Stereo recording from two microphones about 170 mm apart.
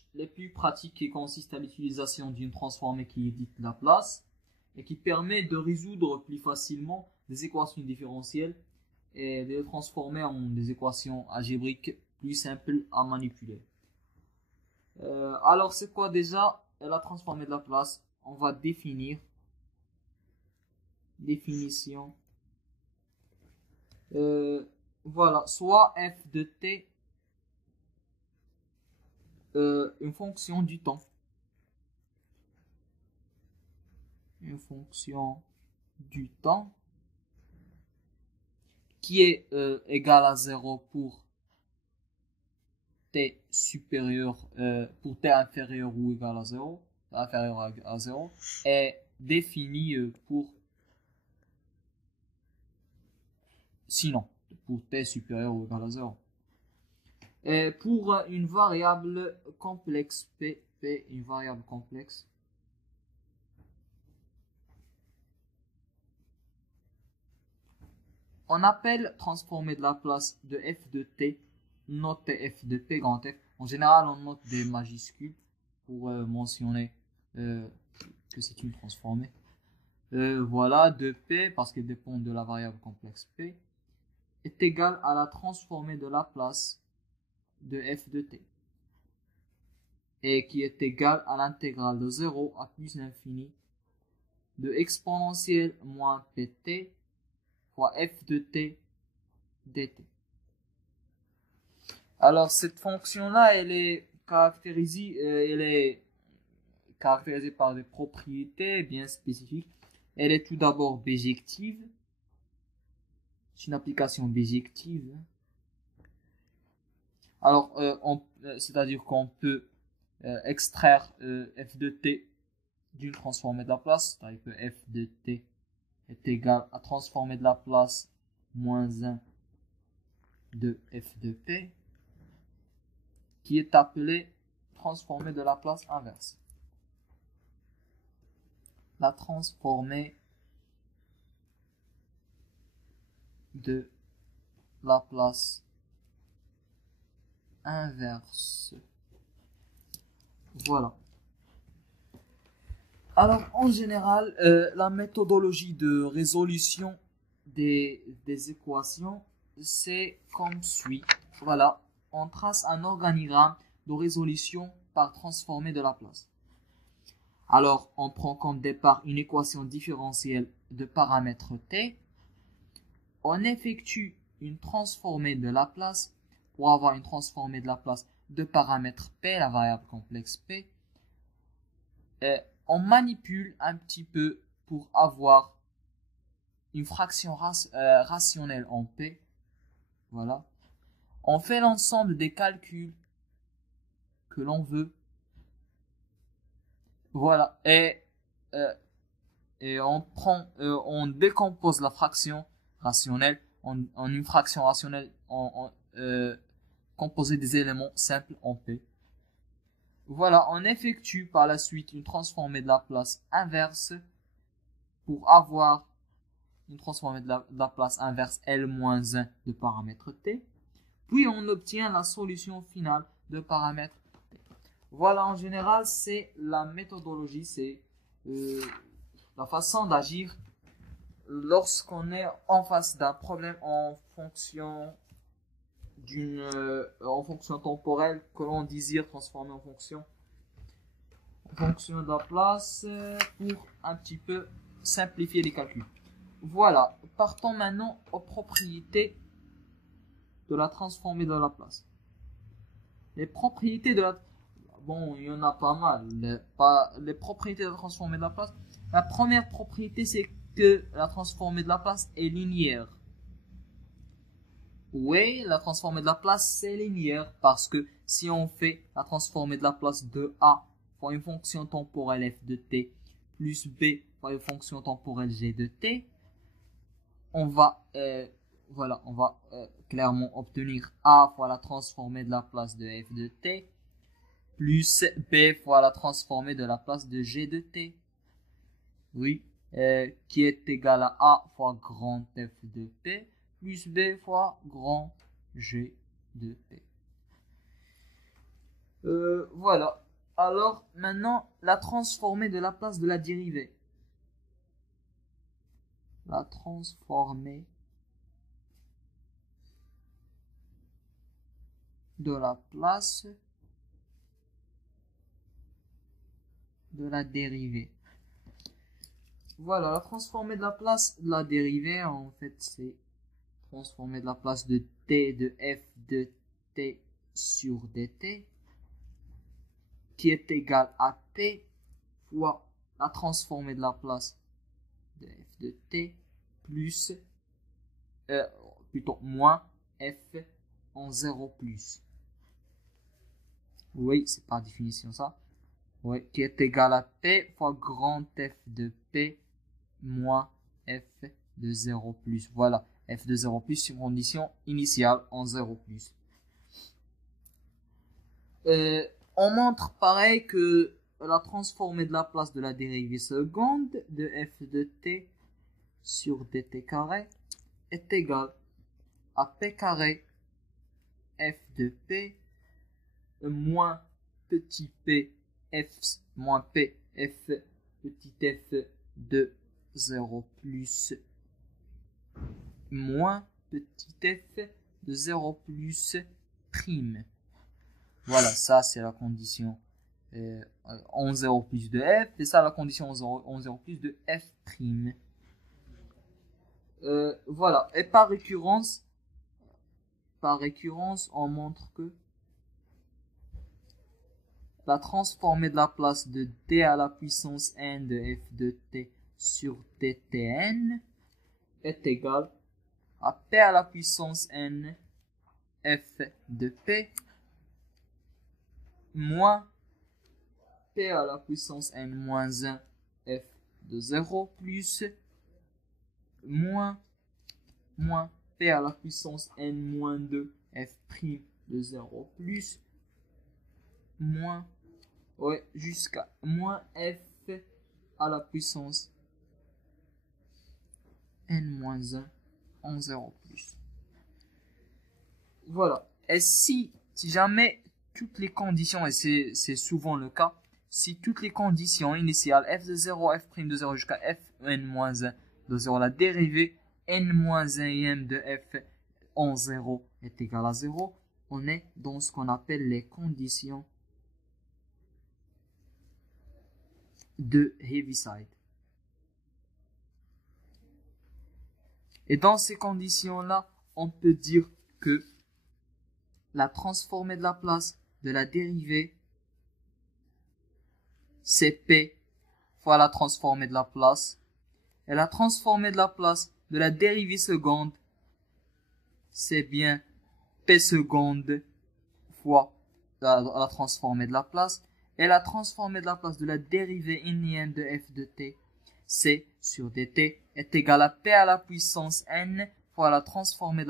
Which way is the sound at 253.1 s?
35° right (ahead or behind).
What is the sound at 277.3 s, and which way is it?
Speech, 40° right (ahead or behind).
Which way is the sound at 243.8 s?
45° right (ahead or behind).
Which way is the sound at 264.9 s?
40° right (ahead or behind).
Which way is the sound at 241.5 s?
40° right (ahead or behind).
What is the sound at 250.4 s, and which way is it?
Speech, 30° right (ahead or behind).